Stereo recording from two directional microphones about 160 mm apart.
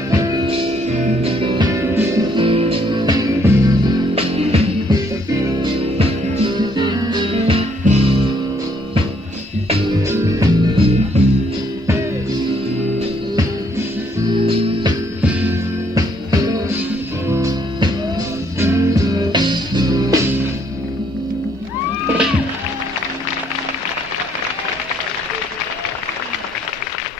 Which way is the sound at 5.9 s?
35° right (ahead or behind).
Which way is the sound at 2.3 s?
35° right (ahead or behind).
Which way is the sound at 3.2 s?
20° right (ahead or behind).